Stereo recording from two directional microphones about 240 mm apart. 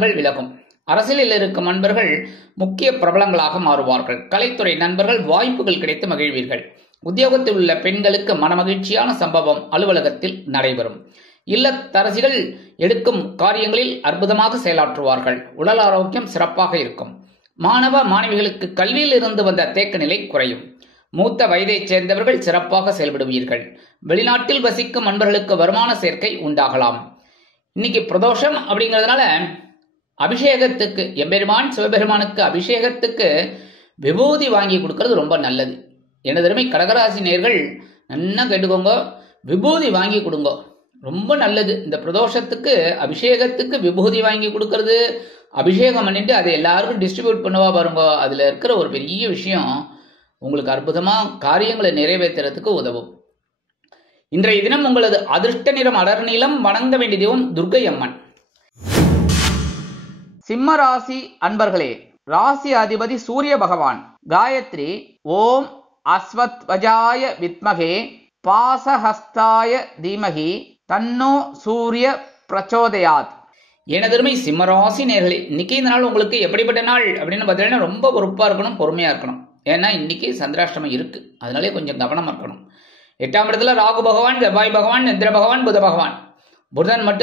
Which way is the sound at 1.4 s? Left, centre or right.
Right.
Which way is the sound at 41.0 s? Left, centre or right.
Right.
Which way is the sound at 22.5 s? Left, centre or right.
Right.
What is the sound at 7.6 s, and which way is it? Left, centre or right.
Speech, right.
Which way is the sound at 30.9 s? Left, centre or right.
Right.